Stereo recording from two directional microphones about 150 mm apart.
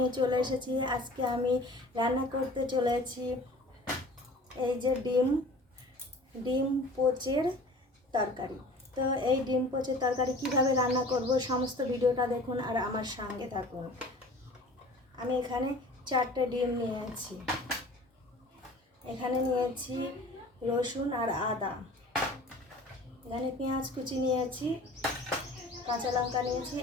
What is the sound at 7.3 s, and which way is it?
A woman's voice, 25° right (ahead or behind).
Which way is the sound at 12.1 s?
30° right (ahead or behind).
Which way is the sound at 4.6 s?
30° right (ahead or behind).